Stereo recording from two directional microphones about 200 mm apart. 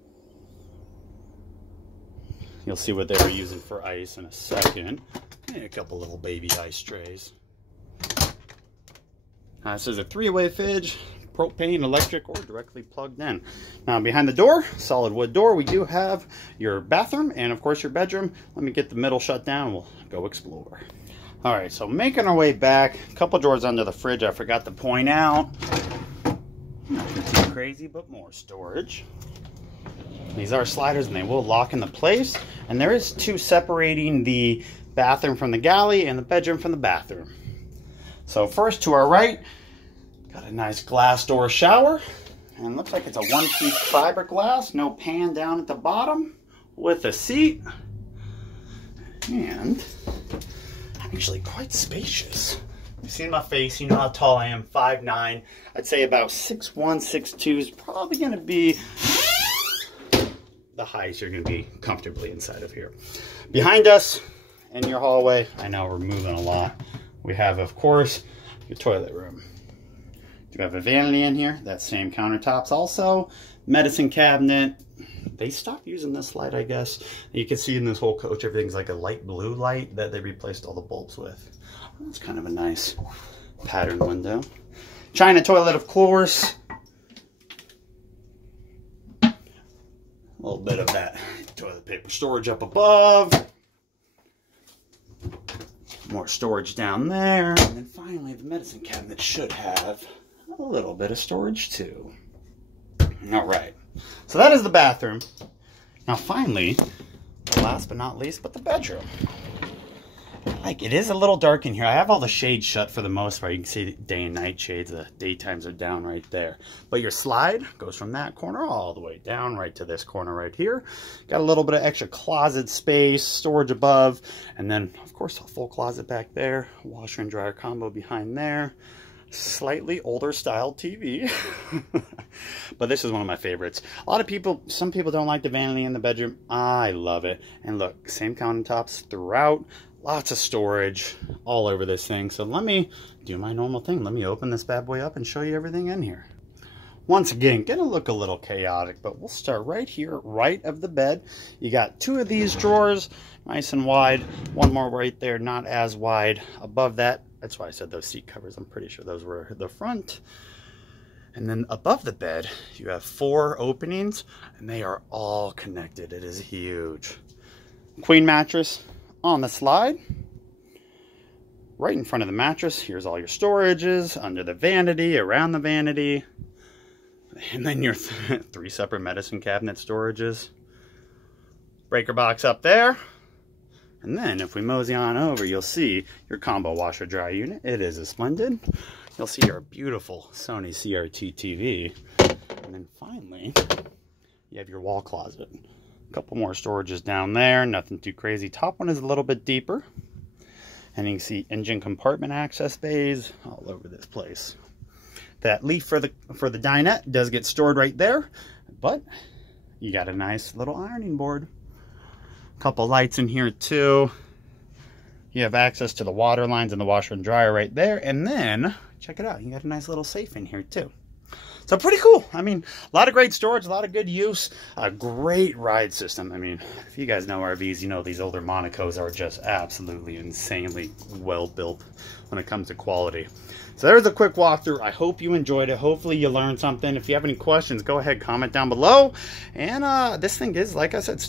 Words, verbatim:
You'll see what they were using for ice in a second. And a couple little baby ice trays. Uh, this is a three-way fridge, propane, electric, or directly plugged in. Now behind the door, solid wood door, we do have your bathroom and of course your bedroom. Let me get the middle shut down, we'll go explore. All right, so making our way back, a couple drawers under the fridge I forgot to point out. Nothing too crazy, but more storage. These are sliders and they will lock into place. And there is two separating the bathroom from the galley and the bedroom from the bathroom. So first to our right, got a nice glass door shower. And it looks like it's a one-piece fiberglass, no pan down at the bottom, with a seat. And actually quite spacious. You've seen my face, you know how tall I am, five nine. I'd say about six one, six two is probably going to be the highest you're going to be comfortably inside of here. Behind us, in your hallway, I know we're moving a lot. We have, of course, your toilet room. You have a vanity in here, that same countertops also. Medicine cabinet. They stopped using this light, I guess. You can see in this whole coach, everything's like a light blue light that they replaced all the bulbs with. That's kind of a nice pattern window. China toilet, of course. A little bit of that toilet paper storage up above. More storage down there. And then finally, the medicine cabinet should have a little bit of storage too. All right. So that is the bathroom. Now finally, last but not least, but the bedroom. Like, it is a little dark in here. I have all the shades shut for the most part. You can see the day and night shades. The daytimes are down right there. But your slide goes from that corner all the way down right to this corner right here. Got a little bit of extra closet space, storage above, and then, of course, a full closet back there. Washer and dryer combo behind there. Slightly older style T V. But this is one of my favorites. A lot of people, some people don't like the vanity in the bedroom. I love it. And look, same countertops throughout. Lots of storage all over this thing. So let me do my normal thing. Let me open this bad boy up and show you everything in here. Once again, gonna look a little chaotic, but we'll start right here, right of the bed. You got two of these drawers, nice and wide. One more right there, not as wide. Above that, that's why I said those seat covers. I'm pretty sure those were the front. And then above the bed, you have four openings, and they are all connected. It is huge. Queen mattress on the slide. Right in front of the mattress, here's all your storages, under the vanity, around the vanity. And then your th three separate medicine cabinet storages. Breaker box up there. And then if we mosey on over, you'll see your combo washer dryer unit. It is a splendid. You'll see your beautiful Sony C R T T V. And then finally, you have your wall closet. A couple more storages down there, nothing too crazy. Top one is a little bit deeper. And you can see engine compartment access bays all over this place. That leaf for the for the dinette does get stored right there, but you got a nice little ironing board. A couple lights in here too. You have access to the water lines and the washer and dryer right there. And then, check it out, you got a nice little safe in here too. So pretty cool. I mean, a lot of great storage, a lot of good use, a great ride system. I mean, if you guys know R Vs, you know these older Monacos are just absolutely insanely well built when it comes to quality. So there's a quick walkthrough. I hope you enjoyed it. Hopefully you learned something. If you have any questions, go ahead, comment down below. And uh, this thing is, like I said,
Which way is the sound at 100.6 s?
45° right (ahead or behind).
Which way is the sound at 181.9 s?
10° left (ahead or behind).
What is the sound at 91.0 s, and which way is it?
Speech, 55° right (ahead or behind).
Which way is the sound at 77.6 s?
15° right (ahead or behind).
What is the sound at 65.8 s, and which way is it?
Speech, 35° right (ahead or behind).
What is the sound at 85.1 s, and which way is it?
Speech, 5° left (ahead or behind).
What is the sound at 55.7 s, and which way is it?
Speech, 45° right (ahead or behind).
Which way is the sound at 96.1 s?
15° right (ahead or behind).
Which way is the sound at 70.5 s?
20° right (ahead or behind).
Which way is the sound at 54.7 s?
5° right (ahead or behind).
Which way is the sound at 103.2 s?
35° right (ahead or behind).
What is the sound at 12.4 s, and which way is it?
Speech, 15° right (ahead or behind).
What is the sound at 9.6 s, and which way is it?
Speech, 25° right (ahead or behind).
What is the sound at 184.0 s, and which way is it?
Speech, 10° right (ahead or behind).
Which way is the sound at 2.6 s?
20° right (ahead or behind).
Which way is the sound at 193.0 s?
35° right (ahead or behind).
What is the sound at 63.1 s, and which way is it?
Speech, 20° right (ahead or behind).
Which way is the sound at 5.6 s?
40° right (ahead or behind).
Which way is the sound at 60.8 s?
45° right (ahead or behind).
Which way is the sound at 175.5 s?
5° right (ahead or behind).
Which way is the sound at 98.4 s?
35° right (ahead or behind).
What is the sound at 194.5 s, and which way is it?
Speech, 20° right (ahead or behind).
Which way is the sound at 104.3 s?
20° right (ahead or behind).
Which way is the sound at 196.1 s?
5° right (ahead or behind).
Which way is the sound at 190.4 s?
20° right (ahead or behind).